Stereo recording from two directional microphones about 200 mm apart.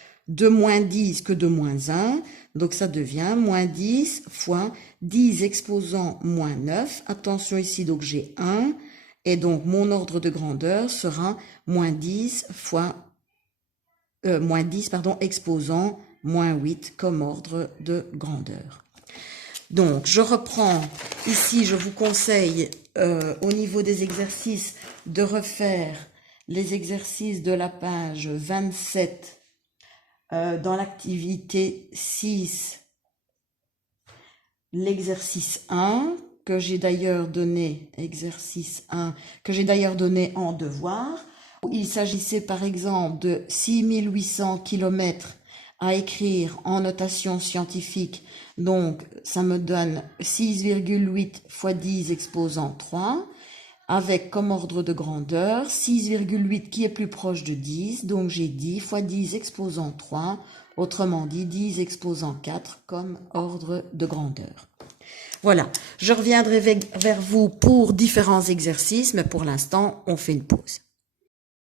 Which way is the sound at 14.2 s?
40° right (ahead or behind).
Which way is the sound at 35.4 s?
25° right (ahead or behind).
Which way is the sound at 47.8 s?
25° right (ahead or behind).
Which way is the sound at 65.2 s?
45° right (ahead or behind).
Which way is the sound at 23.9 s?
45° right (ahead or behind).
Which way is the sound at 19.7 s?
55° right (ahead or behind).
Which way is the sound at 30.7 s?
25° right (ahead or behind).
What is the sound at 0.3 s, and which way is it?
Speech, 40° right (ahead or behind).